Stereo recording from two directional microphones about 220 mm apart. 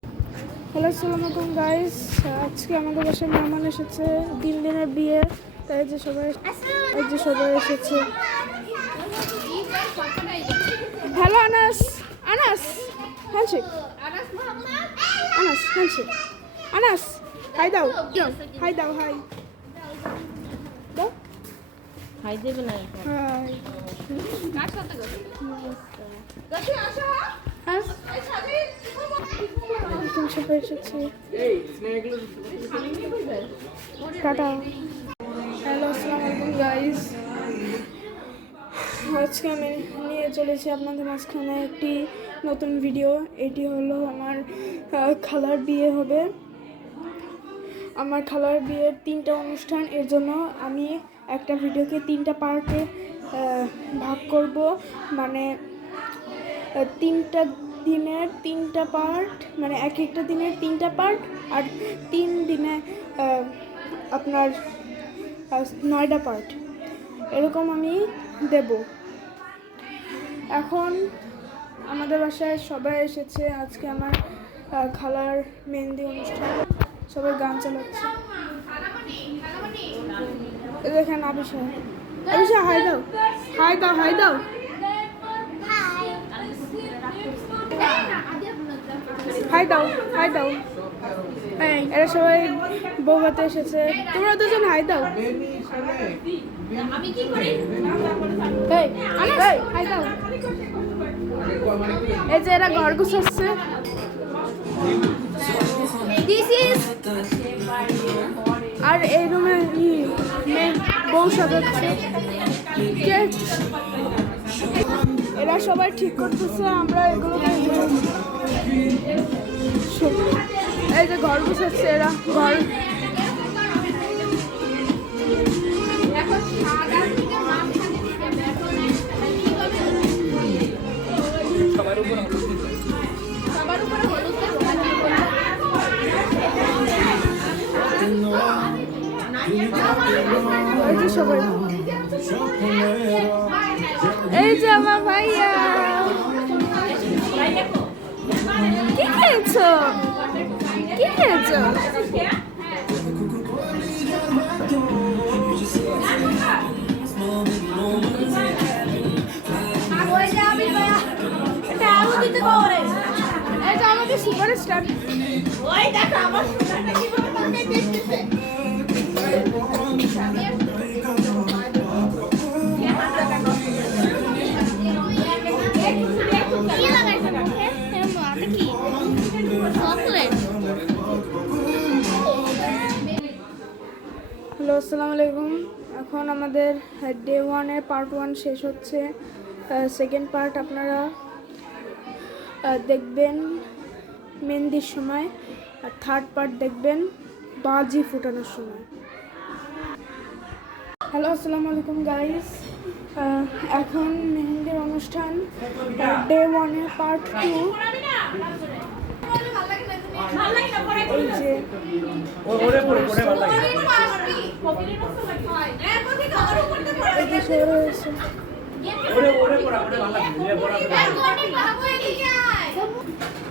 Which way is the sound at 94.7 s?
10° right (ahead or behind).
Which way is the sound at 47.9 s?
15° right (ahead or behind).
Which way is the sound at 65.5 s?
20° right (ahead or behind).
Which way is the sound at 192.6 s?
15° right (ahead or behind).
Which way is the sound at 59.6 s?
20° right (ahead or behind).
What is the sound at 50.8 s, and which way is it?
A woman's voice, 20° right (ahead or behind).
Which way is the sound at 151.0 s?
10° right (ahead or behind).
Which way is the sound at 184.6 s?
5° right (ahead or behind).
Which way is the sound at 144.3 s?
5° right (ahead or behind).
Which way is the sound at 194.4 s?
15° right (ahead or behind).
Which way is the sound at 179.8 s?
55° right (ahead or behind).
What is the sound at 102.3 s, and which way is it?
A woman's voice, 5° left (ahead or behind).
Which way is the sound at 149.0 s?
15° right (ahead or behind).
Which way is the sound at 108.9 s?
40° right (ahead or behind).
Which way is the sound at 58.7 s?
15° right (ahead or behind).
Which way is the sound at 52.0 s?
20° right (ahead or behind).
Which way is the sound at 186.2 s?
10° right (ahead or behind).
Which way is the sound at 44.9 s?
30° right (ahead or behind).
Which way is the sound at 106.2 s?
5° right (ahead or behind).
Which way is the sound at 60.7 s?
15° right (ahead or behind).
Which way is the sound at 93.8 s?
25° right (ahead or behind).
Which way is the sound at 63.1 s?
20° right (ahead or behind).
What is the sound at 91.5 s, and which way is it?
A woman's voice, 15° right (ahead or behind).